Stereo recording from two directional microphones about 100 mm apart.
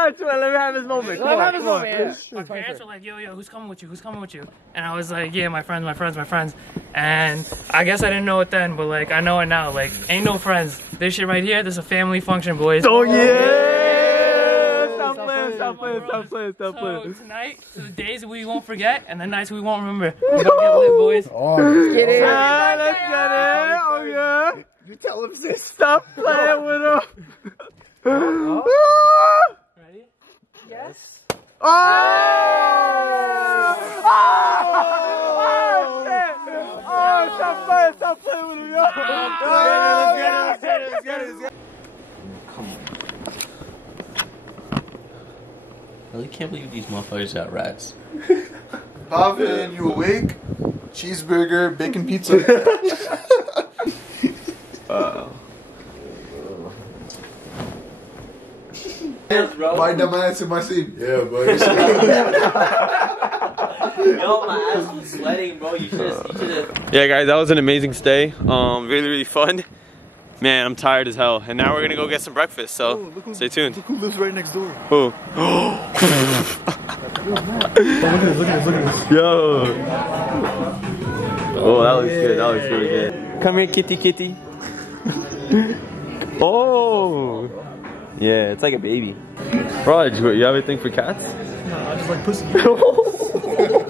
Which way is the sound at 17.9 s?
10° left (ahead or behind).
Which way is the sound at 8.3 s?
10° left (ahead or behind).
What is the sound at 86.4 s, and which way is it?
A man's voice, 25° left (ahead or behind).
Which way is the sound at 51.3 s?
5° left (ahead or behind).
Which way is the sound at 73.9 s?
20° right (ahead or behind).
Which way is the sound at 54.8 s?
20° left (ahead or behind).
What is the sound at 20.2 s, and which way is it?
Speech, 15° left (ahead or behind).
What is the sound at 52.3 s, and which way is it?
Speech, 15° left (ahead or behind).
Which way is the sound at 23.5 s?
15° left (ahead or behind).